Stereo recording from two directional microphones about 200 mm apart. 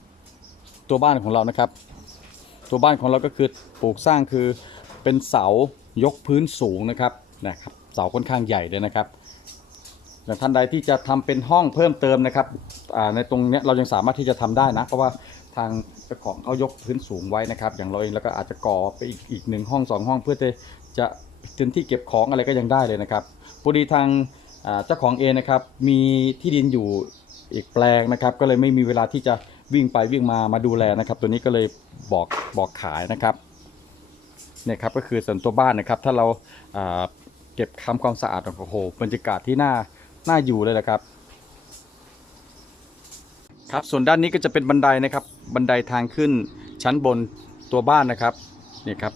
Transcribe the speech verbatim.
ตัวบ้านของเรานะครับตัวบ้านของเราก็คือปลูกสร้างคือเป็นเสายกพื้นสูงนะครับนะครับเสาค่อนข้างใหญ่เลยนะครับอย่างท่านใดที่จะทำเป็นห้องเพิ่มเติมนะครับในตรงนี้เรายังสามารถที่จะทำได้นะเพราะว่าทางเจ้าของเขายกพื้นสูงไว้นะครับอย่างเราเองแล้วก็อาจจะก่อไปอีกอีกหนึ่งห้องสองห้องเพื่อจะเป็นที่เก็บของอะไรก็ยังได้เลยนะครับพอดีทางเจ้าของเองนะครับมีที่ดินอยู่อีกแปลงนะครับก็เลยไม่มีเวลาที่จะวิ่งไปวิ่งมามาดูแลนะครับตัวนี้ก็เลยบอกบอกขายนะครับเนี่ยครับก็คือส่วนตัวบ้านนะครับถ้าเราเก็บทำความสะอาดโอ้โหบรรยากาศที่น่าน่าอยู่เลยนะครับครับส่วนด้านนี้ก็จะเป็นบันไดนะครับบันไดทางขึ้นชั้นบนตัวบ้านนะครับนี่ครับ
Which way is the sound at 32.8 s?
15° left (ahead or behind).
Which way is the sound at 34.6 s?
Centre (ahead or behind).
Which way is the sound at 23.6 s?
30° left (ahead or behind).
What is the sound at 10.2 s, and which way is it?
Speech, 25° left (ahead or behind).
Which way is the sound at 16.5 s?
20° left (ahead or behind).